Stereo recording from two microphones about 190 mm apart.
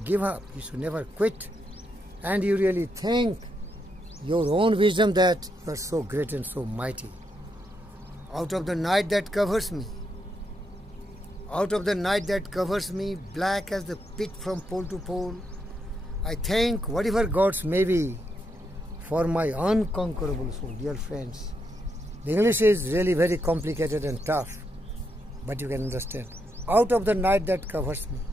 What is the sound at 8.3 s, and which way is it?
Speech, centre (ahead or behind).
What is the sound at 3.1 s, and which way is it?
Speech, 25° right (ahead or behind).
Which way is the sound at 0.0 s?
10° right (ahead or behind).